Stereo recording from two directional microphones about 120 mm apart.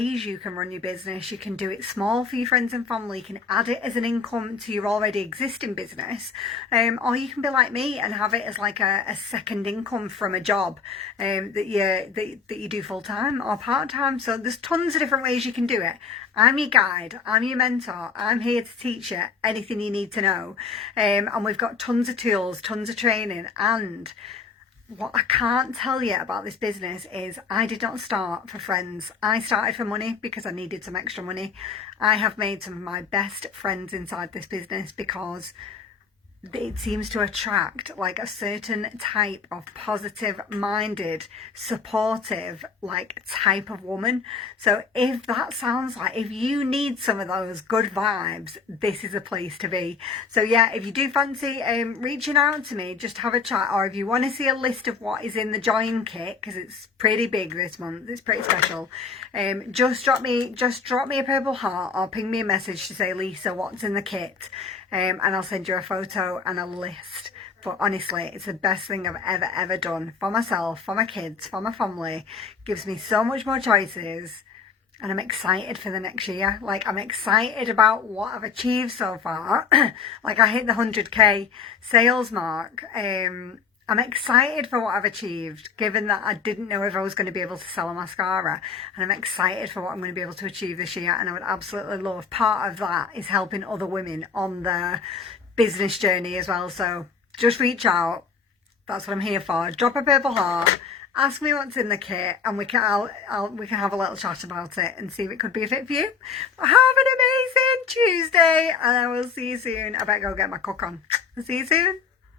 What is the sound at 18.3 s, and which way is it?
A woman's voice, 50° right (ahead or behind).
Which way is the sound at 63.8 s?
50° right (ahead or behind).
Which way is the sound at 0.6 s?
50° right (ahead or behind).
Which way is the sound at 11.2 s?
50° right (ahead or behind).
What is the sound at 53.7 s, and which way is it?
Speech, 50° right (ahead or behind).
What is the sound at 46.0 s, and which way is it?
Speech, 55° right (ahead or behind).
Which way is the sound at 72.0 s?
50° right (ahead or behind).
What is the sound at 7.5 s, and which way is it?
A woman's voice, 50° right (ahead or behind).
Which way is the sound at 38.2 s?
Centre (ahead or behind).